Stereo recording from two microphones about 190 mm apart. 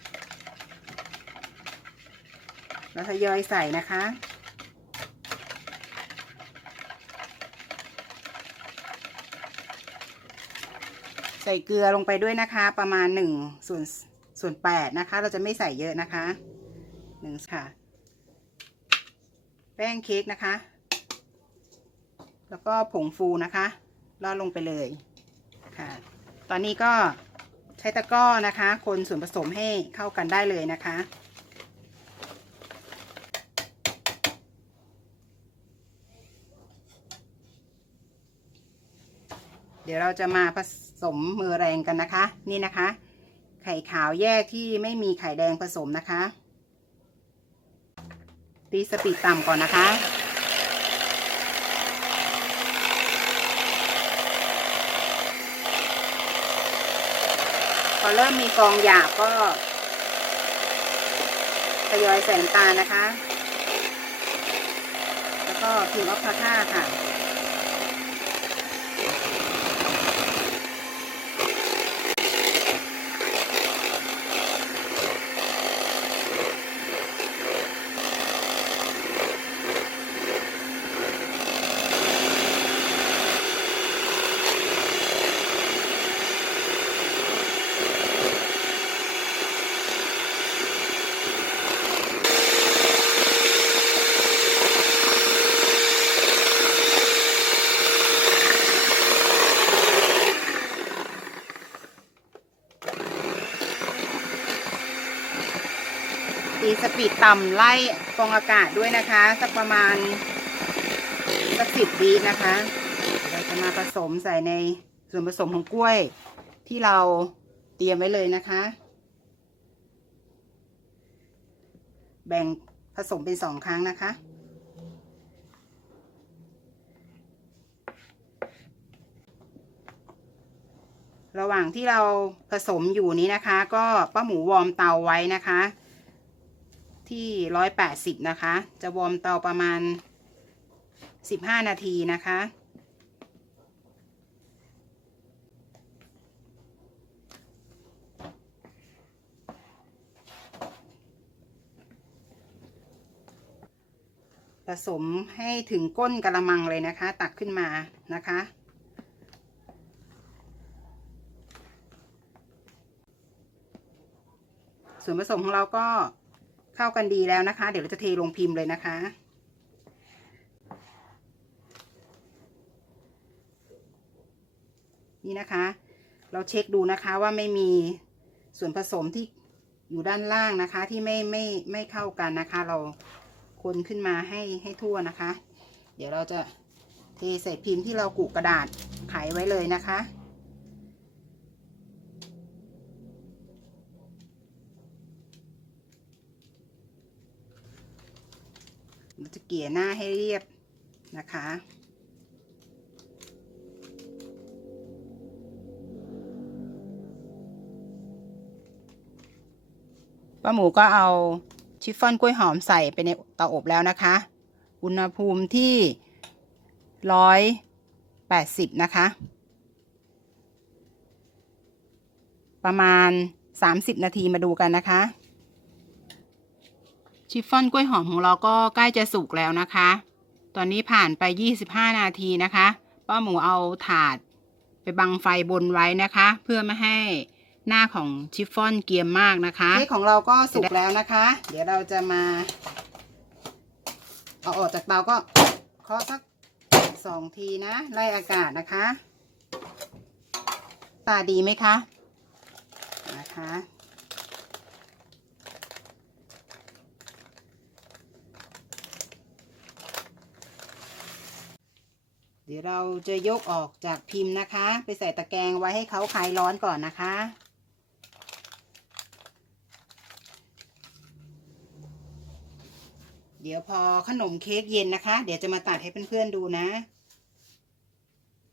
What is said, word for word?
เราทยอยใส่นะคะใส่เกลือลงไปด้วยนะคะประมาณหนึ่งส่วนส่วนแปดนะคะเราจะไม่ใส่เยอะนะคะหนึ่งค่ะแป้งเค้กนะคะแล้วก็ผงฟูนะคะลาดลงไปเลยค่ะตอนนี้ก็ใช้ตะกร้อนะคะคนส่วนผสมให้เข้ากันได้เลยนะคะเดี๋ยวเราจะมาผสมมือแรงกันนะคะนี่นะคะไข่ขาวแยกที่ไม่มีไข่แดงผสมนะคะตีสปีดต่ำก่อนนะคะพอเริ่มมีฟองหยาบก็ทยอยใส่น้ำตาลนะคะแล้วก็ครีมออฟพาท่าค่ะตีสปีดต่ำไล่ฟองอากาศด้วยนะคะสักประมาณสักสิบวินะคะเราจะมาผสมใส่ในส่วนผสมของกล้วยที่เราเตรียมไว้เลยนะคะแบ่งผสมเป็นสองครั้งนะคะระหว่างที่เราผสมอยู่นี้นะคะก็ป้าหมูวอร์มเตาไว้นะคะที่ร้อยแปดสิบนะคะจะวอร์มเตาประมาณสิบห้านาทีนะคะผสมให้ถึงก้นกระมังเลยนะคะตักขึ้นมานะคะส่วนผสมของเราก็เข้ากันดีแล้วนะคะเดี๋ยวเราจะเทลงพิมพ์เลยนะคะนี่นะคะเราเช็คดูนะคะว่าไม่มีส่วนผสมที่อยู่ด้านล่างนะคะที่ไม่ไม่ไม่เข้ากันนะคะเราคนขึ้นมาให้ให้ทั่วนะคะเดี๋ยวเราจะเทใส่พิมพ์ที่เรากุกระดาษไขไว้เลยนะคะเราจะเกลี่ยหน้าให้เรียบนะคะป้าหมูก็เอาชิฟฟ่อนกล้วยหอมใส่ไปในเตาอบแล้วนะคะอุณหภูมิที่ร้อยแปดสิบนะคะประมาณสามสิบนาทีมาดูกันนะคะชิฟฟ่อนกล้วยหอมของเราก็ใกล้จะสุกแล้วนะคะตอนนี้ผ่านไปยี่สิบห้านาทีนะคะป้าหมูเอาถาดไปบังไฟบนไว้นะคะเพื่อไม่ให้หน้าของชิฟฟ่อนเกรียมมากนะคะเค้กของเราก็สุกแล้วนะคะเดี๋ยวเราจะมาเอาออกจากเตาก็เคาะสักสองทีนะไล่อากาศนะคะตาดีไหมคะนะคะเดี๋ยวเราจะยกออกจากพิมพ์นะคะไปใส่ตะแกรงไว้ให้เขาคลายร้อนก่อนนะคะเดี๋ยวพอขนมเค้กเย็นนะคะเดี๋ยวจะมาตัดให้เพื่อนๆดูนะ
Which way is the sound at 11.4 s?
20° right (ahead or behind).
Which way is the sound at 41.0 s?
20° right (ahead or behind).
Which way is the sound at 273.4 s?
50° right (ahead or behind).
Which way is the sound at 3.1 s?
10° right (ahead or behind).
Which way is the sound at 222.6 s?
10° right (ahead or behind).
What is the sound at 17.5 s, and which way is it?
Speech, 10° right (ahead or behind).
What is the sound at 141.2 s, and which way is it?
Speech, centre (ahead or behind).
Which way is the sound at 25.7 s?
5° left (ahead or behind).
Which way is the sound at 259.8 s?
5° right (ahead or behind).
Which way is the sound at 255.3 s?
10° right (ahead or behind).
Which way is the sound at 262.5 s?
30° right (ahead or behind).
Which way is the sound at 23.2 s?
Centre (ahead or behind).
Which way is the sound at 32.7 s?
Centre (ahead or behind).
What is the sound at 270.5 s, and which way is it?
Typewriter, 15° right (ahead or behind).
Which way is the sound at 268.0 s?
Centre (ahead or behind).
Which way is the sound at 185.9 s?
25° right (ahead or behind).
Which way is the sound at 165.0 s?
10° right (ahead or behind).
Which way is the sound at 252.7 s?
10° right (ahead or behind).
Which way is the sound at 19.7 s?
5° left (ahead or behind).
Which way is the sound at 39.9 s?
5° left (ahead or behind).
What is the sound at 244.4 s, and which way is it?
Speech, 25° right (ahead or behind).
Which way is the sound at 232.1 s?
Centre (ahead or behind).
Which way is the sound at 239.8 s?
15° right (ahead or behind).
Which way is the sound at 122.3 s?
10° right (ahead or behind).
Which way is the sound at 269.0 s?
10° left (ahead or behind).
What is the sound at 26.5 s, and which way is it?
Speech, centre (ahead or behind).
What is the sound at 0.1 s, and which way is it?
Typing, centre (ahead or behind).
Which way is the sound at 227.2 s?
Centre (ahead or behind).